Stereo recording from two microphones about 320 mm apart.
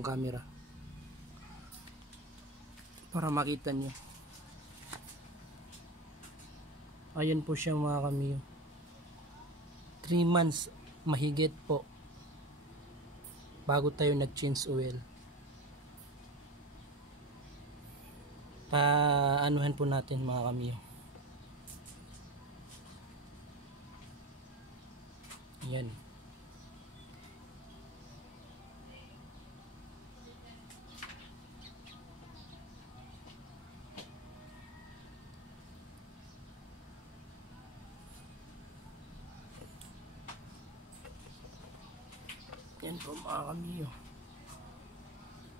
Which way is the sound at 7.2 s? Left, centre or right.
Centre.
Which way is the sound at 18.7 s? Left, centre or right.
Centre.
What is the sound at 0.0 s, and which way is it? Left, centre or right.
Speech, centre.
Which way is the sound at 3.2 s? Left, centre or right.
Centre.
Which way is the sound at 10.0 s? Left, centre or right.
Centre.